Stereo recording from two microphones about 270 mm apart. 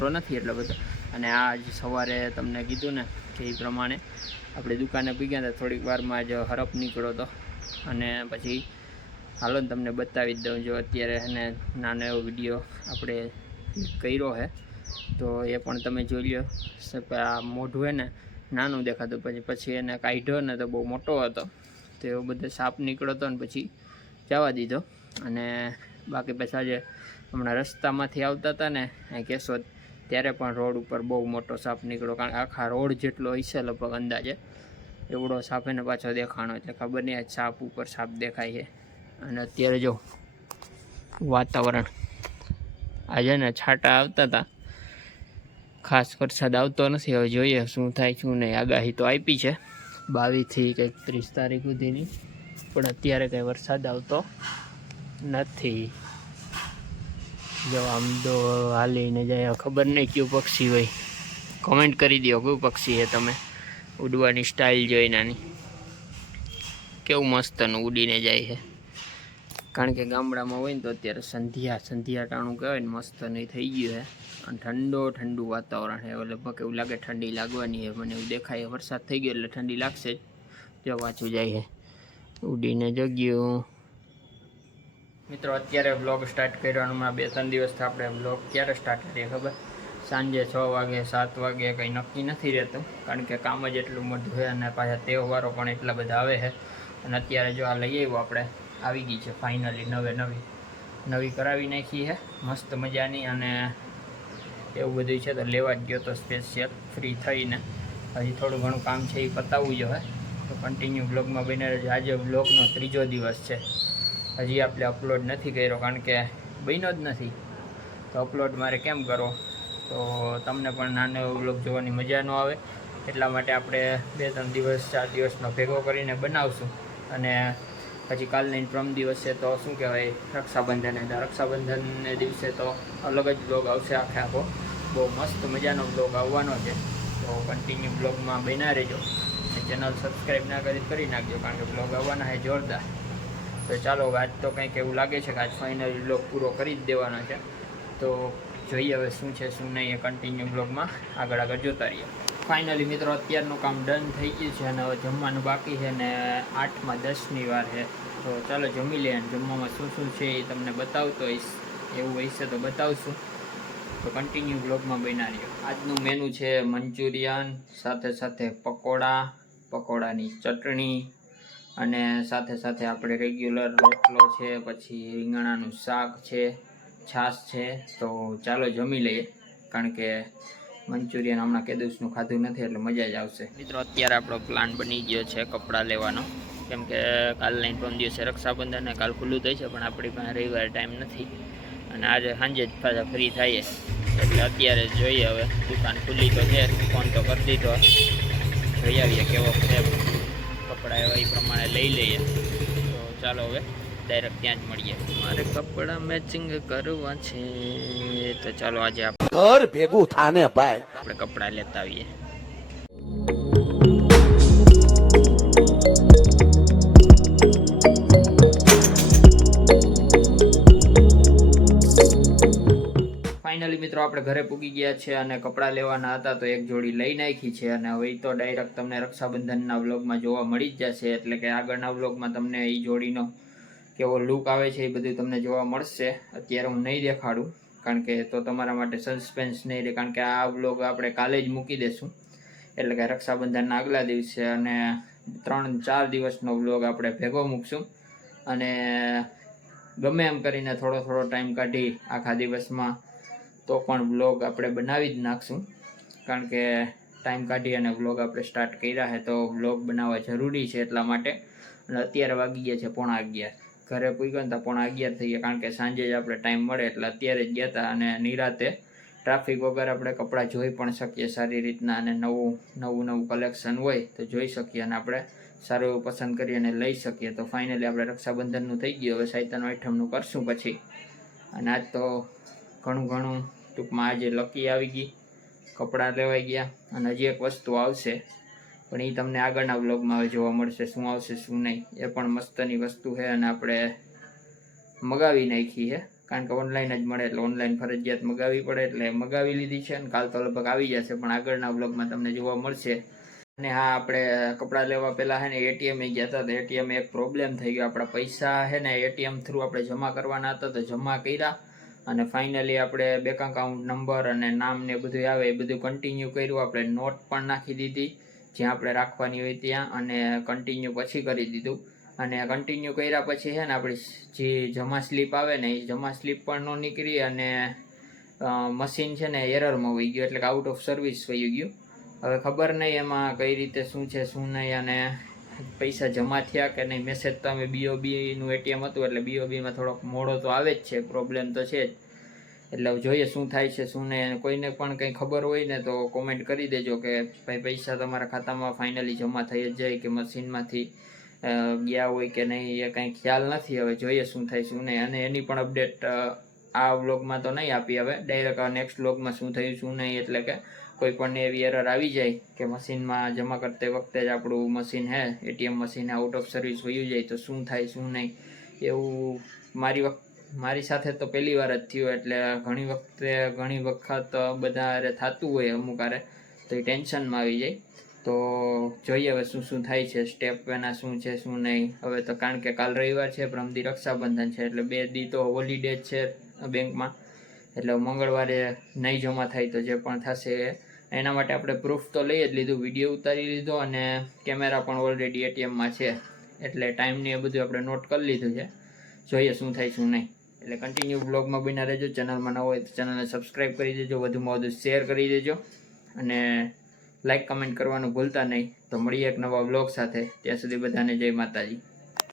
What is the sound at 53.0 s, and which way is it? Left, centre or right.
Speech, centre.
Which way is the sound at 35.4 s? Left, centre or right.
Centre.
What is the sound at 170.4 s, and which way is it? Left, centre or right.
Speech, centre.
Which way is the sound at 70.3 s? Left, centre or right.
Centre.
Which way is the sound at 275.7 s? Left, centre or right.
Centre.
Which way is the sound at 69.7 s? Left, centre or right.
Centre.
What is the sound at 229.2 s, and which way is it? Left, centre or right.
A man's voice, centre.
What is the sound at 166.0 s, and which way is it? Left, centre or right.
Speech, centre.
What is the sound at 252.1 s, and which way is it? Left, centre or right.
Speech, centre.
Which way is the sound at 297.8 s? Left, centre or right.
Centre.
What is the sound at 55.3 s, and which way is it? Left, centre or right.
Speech, centre.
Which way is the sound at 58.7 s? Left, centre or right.
Centre.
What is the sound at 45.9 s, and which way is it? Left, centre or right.
Speech, centre.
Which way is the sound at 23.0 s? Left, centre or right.
Centre.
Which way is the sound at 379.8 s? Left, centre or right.
Centre.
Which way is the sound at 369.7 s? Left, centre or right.
Centre.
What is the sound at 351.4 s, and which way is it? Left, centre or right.
Speech, centre.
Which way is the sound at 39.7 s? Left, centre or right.
Centre.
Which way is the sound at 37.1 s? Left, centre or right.
Centre.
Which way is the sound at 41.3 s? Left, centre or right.
Centre.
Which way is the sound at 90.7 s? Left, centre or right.
Centre.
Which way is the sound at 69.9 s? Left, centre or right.
Left.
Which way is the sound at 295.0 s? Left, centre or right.
Centre.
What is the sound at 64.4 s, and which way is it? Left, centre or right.
Speech, centre.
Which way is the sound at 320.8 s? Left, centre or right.
Centre.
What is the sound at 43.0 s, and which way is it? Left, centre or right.
Speech, centre.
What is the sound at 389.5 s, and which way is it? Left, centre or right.
Speech, centre.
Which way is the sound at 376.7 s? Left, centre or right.
Centre.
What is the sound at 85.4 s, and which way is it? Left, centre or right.
Speech, centre.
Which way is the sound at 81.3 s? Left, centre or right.
Centre.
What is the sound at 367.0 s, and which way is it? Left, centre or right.
Speech, centre.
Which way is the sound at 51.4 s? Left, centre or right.
Left.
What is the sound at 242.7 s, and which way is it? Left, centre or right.
A man's voice, centre.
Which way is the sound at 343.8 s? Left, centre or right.
Centre.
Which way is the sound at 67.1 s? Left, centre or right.
Centre.